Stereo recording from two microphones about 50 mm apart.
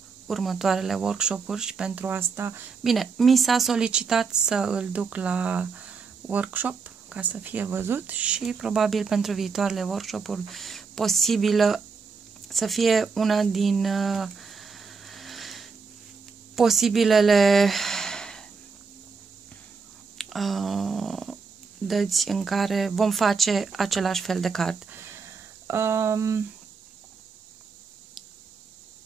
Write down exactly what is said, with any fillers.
următoarele workshop-uri și pentru asta, bine, mi s-a solicitat să îl duc la workshop ca să fie văzut și probabil pentru viitoarele workshop-uri posibilă să fie una din uh, posibilele uh, dăți în care vom face același fel de card. Um,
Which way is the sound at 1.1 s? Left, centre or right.
Centre.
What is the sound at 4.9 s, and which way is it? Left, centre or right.
Speech, right.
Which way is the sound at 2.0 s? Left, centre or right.
Right.